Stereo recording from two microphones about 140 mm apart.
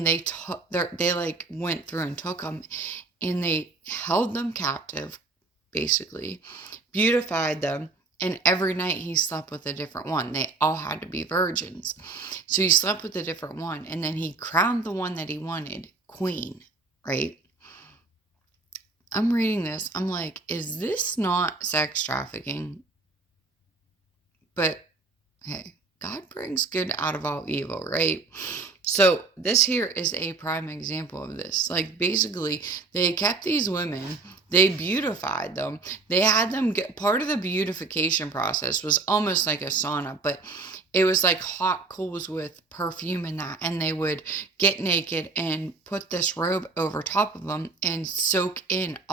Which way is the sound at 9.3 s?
25° left (ahead or behind).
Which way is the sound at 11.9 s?
75° left (ahead or behind).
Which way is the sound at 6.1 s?
15° left (ahead or behind).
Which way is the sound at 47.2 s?
20° left (ahead or behind).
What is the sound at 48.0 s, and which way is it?
Speech, 65° left (ahead or behind).